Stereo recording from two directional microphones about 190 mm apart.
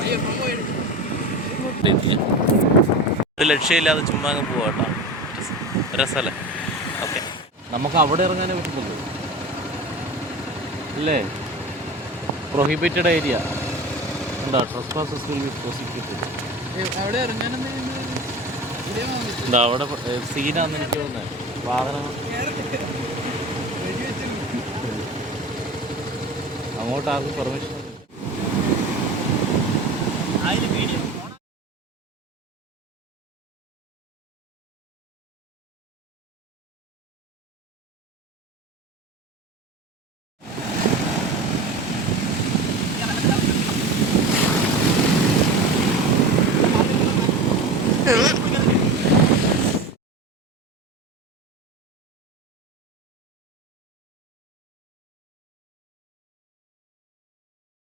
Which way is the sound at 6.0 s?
5° right (ahead or behind).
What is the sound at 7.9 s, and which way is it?
Speech, 45° right (ahead or behind).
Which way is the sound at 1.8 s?
25° right (ahead or behind).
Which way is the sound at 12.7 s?
50° right (ahead or behind).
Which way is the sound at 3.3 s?
Centre (ahead or behind).